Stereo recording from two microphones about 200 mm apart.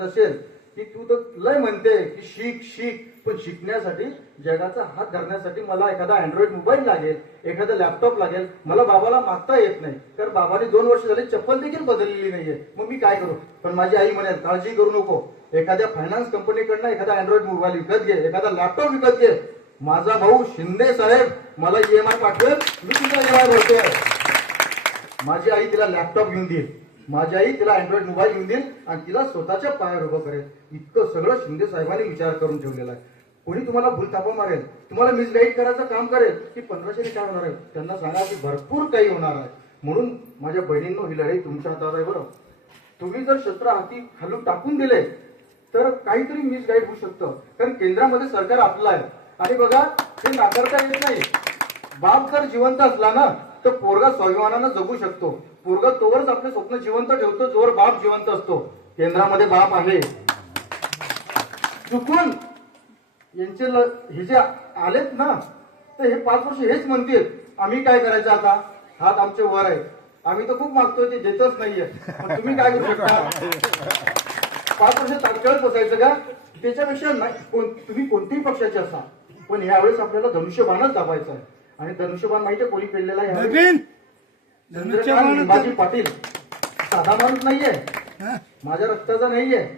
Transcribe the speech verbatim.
असेल की तू तर लय म्हणते की शिक शिक पण शिकण्यासाठी जगाचा हात धरण्यासाठी मला एखादा अँड्रॉइड मोबाईल लागेल, एखादा लॅपटॉप लागेल. मला बाबाला मागता येत नाही कारण बाबाने दोन वर्ष झाली चप्पल देखील बदललेली नाहीये. मग मी काय करू? पण माझी आई म्हणेल काळजी करू नको, एखाद्या फायनान्स कंपनीकडनं एखादा अँड्रॉइड मोबाईल विकत घे, एखादा लॅपटॉप विकत घे. माझा भाऊ शिंदे साहेब मला ईएमआय पाठवेल, मी तुझा ईएमआय भरतोय. माझी आई तिला लॅपटॉप घेऊन देईल, माझी आई तिला अँड्रॉइड मोबाईल घेऊन देईल आणि तिला स्वतःच्या पायावर उभं करेल. इतकं सगळं शिंदे साहेबांनी विचार करून ठेवलेला आहे. कोणी तुम्हाला भूलथापा मारेल, तुम्हाला मिसगाईड करायचं काम करेल की पंधराशे काय होणार आहे त्यांना सांगा की भरपूर काही होणार आहे. म्हणून माझ्या बहिणींनो ही लढाई तुमच्या हातात आहे. बरं, तुम्ही जर शस्त्र हाती खालून टाकून दिले तर काहीतरी मिसगाईड होऊ शकतं. कारण केंद्रामध्ये सरकार आपलं आहे आणि बघा हे नाकारता येत नाही. बाप जर जिवंत असला ना तर पोरगा स्वाभिमानानं जगू शकतो. पोरगा तोवरच आपले स्वप्न जिवंत ठेवतो जोवर बाप जिवंत असतो. केंद्रामध्ये बाप आहे. चुकून यांचे हे जे आलेत ना तर हे पाच वर्ष हेच म्हणतील आम्ही काय करायचं आता, हात आमचे वर आहे, आम्ही तर खूप मागतोय ते देतच नाहीये. तुम्ही काय करू शकता? पाच वर्ष तात्काळ बसायचं का? त्याच्यापेक्षा नाही, तुम्ही कोणत्याही पक्षाचे असा पण यावेळेस आपल्याला धनुष्यबाणच दाबायचं आहे. आणि धनुष्यबाण माहितीये कोणी पेललेला आहे? चंद्रकांत पाटील. साधा माणूस नाहीये, माझ्या रक्ताचा नाहीये.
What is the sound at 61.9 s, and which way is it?
A man's voice, 55° left (ahead or behind).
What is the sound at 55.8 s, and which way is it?
A man's voice, 55° left (ahead or behind).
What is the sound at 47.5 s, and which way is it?
A man's voice, 60° left (ahead or behind).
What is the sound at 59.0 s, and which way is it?
A man's voice, 60° left (ahead or behind).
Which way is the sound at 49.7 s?
40° left (ahead or behind).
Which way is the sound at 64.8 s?
55° left (ahead or behind).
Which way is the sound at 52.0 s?
60° left (ahead or behind).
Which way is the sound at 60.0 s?
40° left (ahead or behind).